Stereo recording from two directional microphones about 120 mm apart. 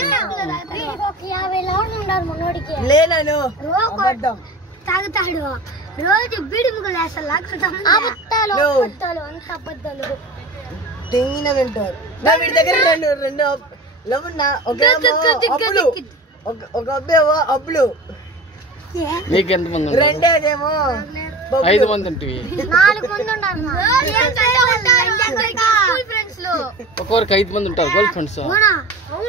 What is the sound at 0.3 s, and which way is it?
Children playing, 30° left (ahead or behind).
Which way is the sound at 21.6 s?
60° left (ahead or behind).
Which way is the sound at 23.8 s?
25° left (ahead or behind).